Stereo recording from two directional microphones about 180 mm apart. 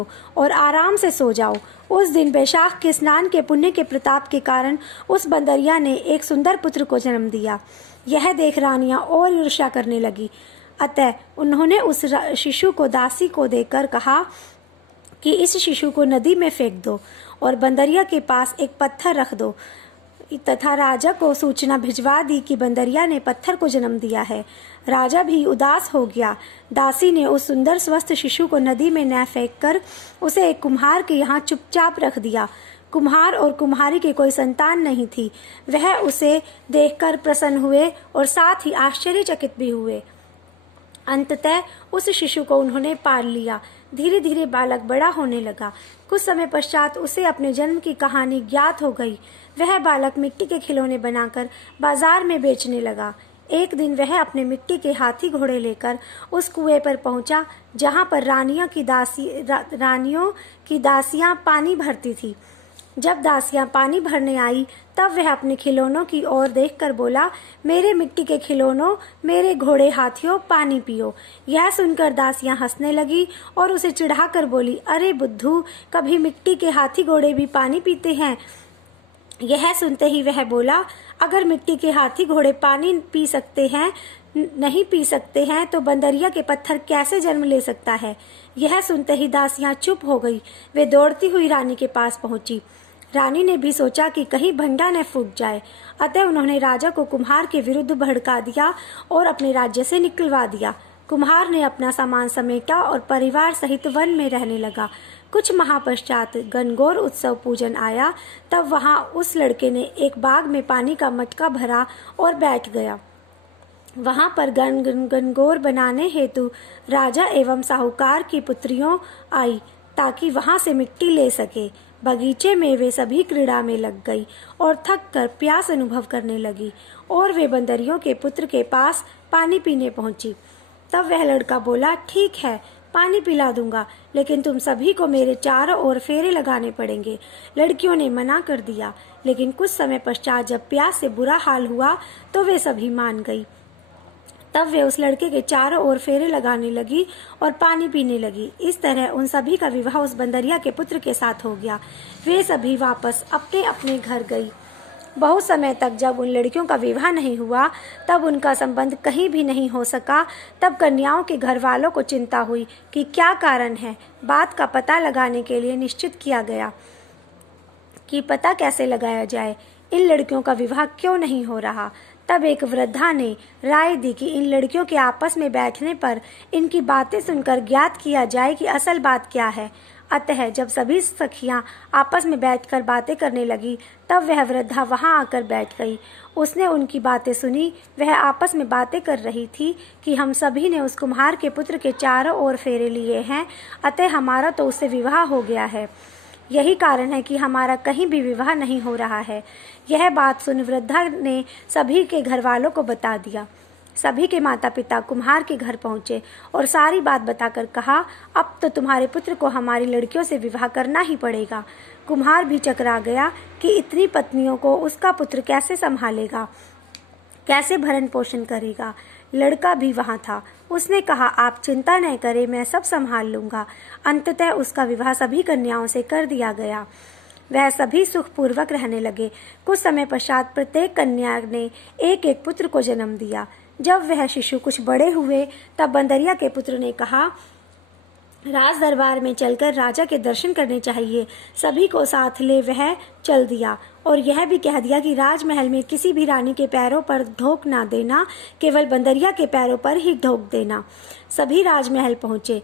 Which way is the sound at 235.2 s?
5° left (ahead or behind).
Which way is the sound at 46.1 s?
25° left (ahead or behind).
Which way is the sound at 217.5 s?
10° left (ahead or behind).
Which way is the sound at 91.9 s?
30° left (ahead or behind).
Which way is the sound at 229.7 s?
10° left (ahead or behind).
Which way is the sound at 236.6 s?
30° left (ahead or behind).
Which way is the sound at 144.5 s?
30° left (ahead or behind).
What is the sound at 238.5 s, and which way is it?
A woman's voice, 35° left (ahead or behind).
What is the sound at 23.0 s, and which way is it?
A woman's voice, 30° left (ahead or behind).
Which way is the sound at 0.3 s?
30° left (ahead or behind).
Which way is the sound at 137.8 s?
35° left (ahead or behind).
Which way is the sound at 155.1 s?
5° right (ahead or behind).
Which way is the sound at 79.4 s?
30° left (ahead or behind).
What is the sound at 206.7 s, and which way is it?
A woman's voice, 5° left (ahead or behind).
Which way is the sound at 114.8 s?
30° left (ahead or behind).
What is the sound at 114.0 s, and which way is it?
A woman's voice, 30° left (ahead or behind).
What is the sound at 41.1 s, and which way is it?
A woman's voice, 25° left (ahead or behind).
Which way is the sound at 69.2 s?
25° left (ahead or behind).